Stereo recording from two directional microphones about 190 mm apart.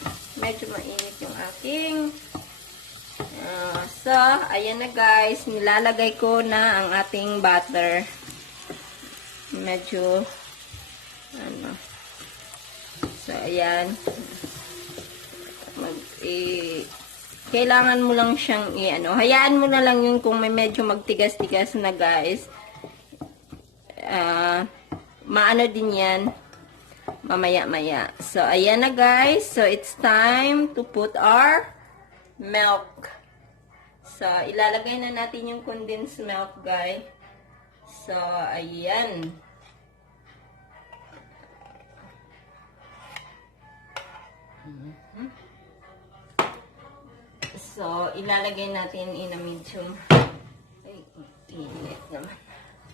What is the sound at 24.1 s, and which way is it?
A woman's voice, 60° left (ahead or behind).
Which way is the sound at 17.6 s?
55° left (ahead or behind).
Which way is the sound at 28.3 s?
55° left (ahead or behind).